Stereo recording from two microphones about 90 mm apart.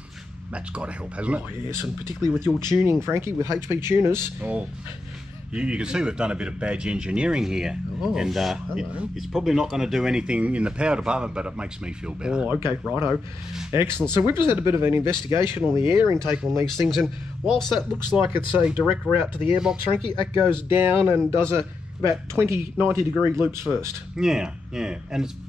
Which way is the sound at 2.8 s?
30° right (ahead or behind).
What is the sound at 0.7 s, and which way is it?
Speech, 15° right (ahead or behind).